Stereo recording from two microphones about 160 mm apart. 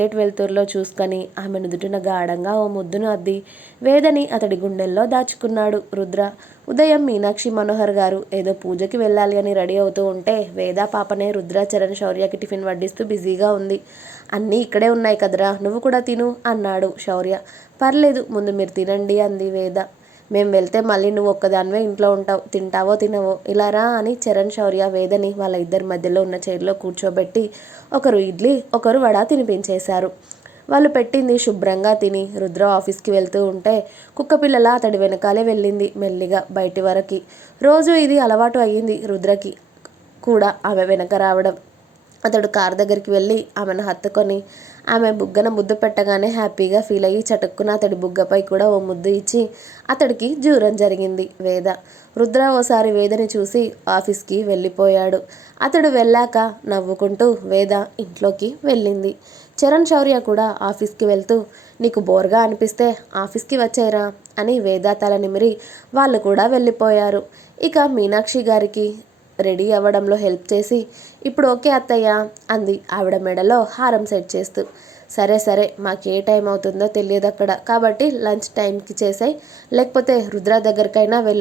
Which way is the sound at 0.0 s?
10° right (ahead or behind).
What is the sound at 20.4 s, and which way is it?
A woman's voice, 15° right (ahead or behind).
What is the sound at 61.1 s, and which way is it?
Speech, 20° right (ahead or behind).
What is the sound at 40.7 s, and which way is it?
A woman's voice, 15° right (ahead or behind).